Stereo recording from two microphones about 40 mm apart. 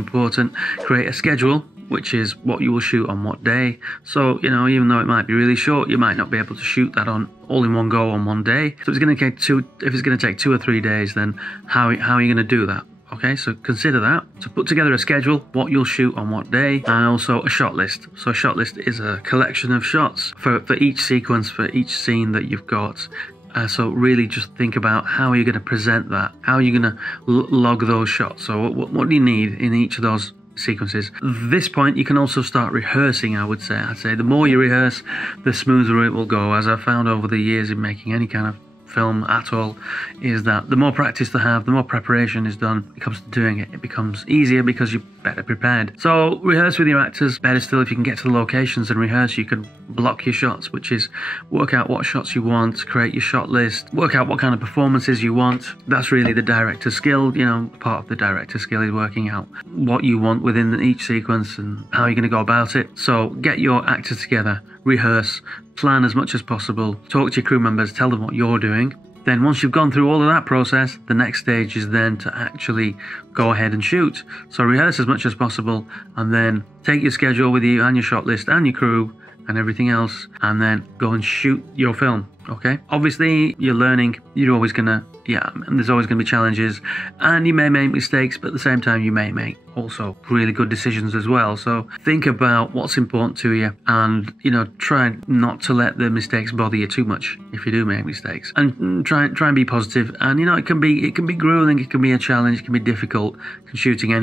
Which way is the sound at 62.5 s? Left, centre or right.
Centre.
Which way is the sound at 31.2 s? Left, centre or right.
Right.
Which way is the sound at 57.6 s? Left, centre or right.
Centre.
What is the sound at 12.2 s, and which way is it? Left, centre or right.
Speech, right.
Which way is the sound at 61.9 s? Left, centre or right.
Centre.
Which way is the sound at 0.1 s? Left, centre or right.
Centre.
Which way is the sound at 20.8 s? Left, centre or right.
Centre.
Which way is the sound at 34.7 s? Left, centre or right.
Centre.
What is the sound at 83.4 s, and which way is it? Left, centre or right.
Speech, centre.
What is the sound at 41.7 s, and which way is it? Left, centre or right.
Speech, centre.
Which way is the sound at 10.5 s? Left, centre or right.
Right.